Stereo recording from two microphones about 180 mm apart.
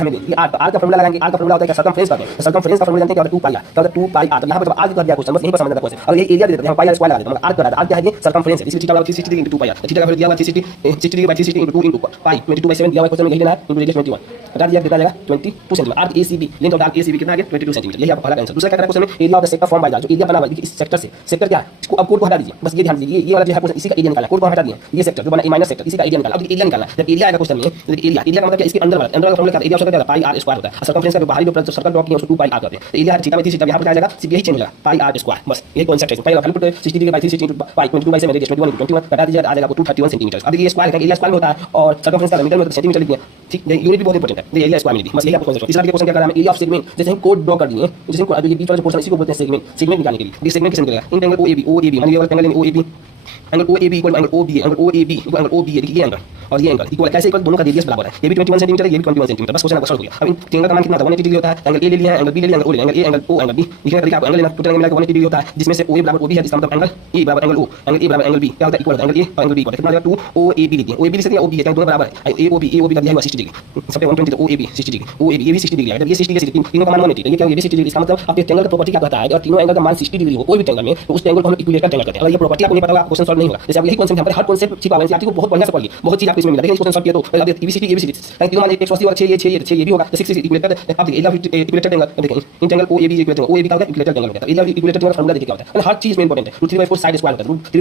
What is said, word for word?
ये are are का formula लगाएंगे। आर का फॉर्मूला होता है सर्कमफ्रेंस का। तो सर्कमफ्रेंस का फॉर्मूला जानते हैं क्या होता है, टू पाई आर। क्या होता है, टू पाई आर। तो यहां पर जब आर कर दिया क्वेश्चन, बस यहीं पर समझना था क्वेश्चन। और ये एरिया दे देते हैं, पाई आर स्क्वायर लगा देते हैं, आर कर रहा है। आर क्या है, ये सर्कमफ्रेंस है। इसमें थीटा बराबर three sixty degree into two pi are. Theta का वैल्यू दिया हुआ three sixty sixty degree by three sixty into two into pi twenty two by seven दिया हुआ क्वेश्चन में, यही लेना है। इनटू रेडियस ट्वेंटी वन बता दिया, कितना आएगा twenty two centimetre. Are ACB length of are ACB कितना आ गया ट्वेंटी टू सेंटीमीटर। यही आपका पहला आंसर। दूसरा क्या करा क्वेश्चन में, area of the sector form by the, जो एरिया बना हुआ है इस सेक्टर से, सेक्टर क्या है, इसको अब कोड को हटा दीजिए, बस ये ध्यान दीजिए, ये वाला जो है क्वेश्चन इसी का एरिया निकालना है। कोड को हटा दिए, ये सेक्टर जो बना ए माइनस सेक्टर, इसी का एरिया निकालना है। अब एरिया निकालना है। जब एरिया आएगा क्वेश्चन में, तो एरिया एरिया का मतलब क्या, इसके अंदर वाला अंदर वाला फॉर्मूला क्या है, एरिया होता है पाई आर स्क्वायर होता है। सर्कमफ्रेंस का जो बाहरी जो सर्कल ड्रॉ किया उसको टू पाई आर करते हैं। तो area theta by three sixty, यहां पर क्या आ जाएगा, सिर्फ यही चेंज होगा, पाई आर स्क्वायर, बस यही कांसेप्ट है। पहला value put sixty degree by three sixty into pi twenty two by seven radius twenty one twenty one बता दीजिए, आ जाएगा टू थर्टी वन सेंटीमीटर। अब ये स्क्वायर है, एरिया स्क्वायर होता है और सर्कमफ्रेंस का मीटर में सेंटीमीटर लिखते हैं, ठीक है। यूनिट भी बहुत इंपॉर्टेंट है, एरिया स्क्वायर में भी, बस यही आपको कांसेप्ट। तीसरा क्वेश्चन क्या कर रहा है, एरिया ऑफ सेगमेंट, जैसे हम कोड ड्रॉ कर दिए, जैसे हम ये बीच वाला जो पोर्शन इसी को बोलते हैं सेगमेंट। सेगमेंट निकालने के लिए ये सेगमेंट कैसे निकलेगा, इन एंगल ओएबी ओएबी मान लीजिए angle OAB, angle OAB equal angle ओबी, एंगल ओएबी इक्वल एंगल ओबी, देखिए ये एंगल और ये एंगल इक्वल कैसे इक्वल, दोनों का रेडियस बराबर है। ये भी ट्वेंटी वन सेंटीमीटर है, ये भी ट्वेंटी वन सेंटीमीटर, बस क्वेश्चन आपका सॉल्व हो गया। अब इन एंगल का मान कितना था, वन एटी डिग्री होता है। एंगल ए ले लिया है, एंगल बी ले लिया, एंगल ओ ले, angle A angle O angle B, लिखने का तरीका आपको एंगल लेना, टोटल एंगल मिला के वन एटी डिग्री होता है, जिसमें से ओ बराबर ओबी है, इसका मतलब एंगल ए बराबर एंगल ओ, एंगल ए बराबर एंगल बी क्या होता है, इक्वल एंगल ए और एंगल बी इक्वल कितना आ जाएगा, टू ओ ए बी लिखिए। ओ ए बी लिख सकते हैं, ओ बी है, दोनों बराबर है। ए ओ बी ए ओ बी का दिया हुआ सिक्सटी डिग्री, सब पे one twenty, O A B sixty degree, O A B ये भी सिक्सटी डिग्री है। जब ये सिक्सटी डिग्री तीनों का मान वन एटी, ये क्या ये भी सिक्सटी डिग्री, इसका मतलब आपके एंगल का प्रॉपर्टी क्या कहता है, और तीनों एंगल का मान सिक्सटी डिग्री हो कोई भी एंगल में, तो उस एंगल को हम इक्विलेटरल एंगल कहते हैं। अगर ये प्रॉपर्टी आपको नहीं पता होगा, क्वेश्चन सॉल्व नहीं होगा। जैसे आप यही कॉन्सेप्ट हमारे हर कॉन्सेप्ट छिपा हुआ है, आपको बहुत बढ़िया से पढ़िए, बहुत चीज आपको इसमें मिला। देखिए क्वेश्चन सॉल्व किया तो अब एबीसीडी एबीसीडी तीनों मान एक सौ अस्सी और छह ये छह ये छह ये भी होगा, तो सिक्स इक्विलेटर आप देखिए एरिया इक्विलेटर एंगल देखिए, इन angle O A B equilateral, O A B का इक्विलेटर एंगल होता है। एरिया इक्विलेटर एंगल फॉर्मूला देखिए क्या होता है, हर चीज में इंपॉर्टेंट है। Root three by four side square होता है,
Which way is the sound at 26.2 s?
45° right (ahead or behind).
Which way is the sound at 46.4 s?
30° right (ahead or behind).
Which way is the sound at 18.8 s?
60° right (ahead or behind).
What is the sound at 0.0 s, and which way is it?
A man's voice, 20° right (ahead or behind).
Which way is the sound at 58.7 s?
60° right (ahead or behind).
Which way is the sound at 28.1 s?
65° right (ahead or behind).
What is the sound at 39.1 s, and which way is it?
Speech, 40° right (ahead or behind).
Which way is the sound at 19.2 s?
25° right (ahead or behind).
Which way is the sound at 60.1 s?
50° right (ahead or behind).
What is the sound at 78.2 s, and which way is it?
Speech, 40° right (ahead or behind).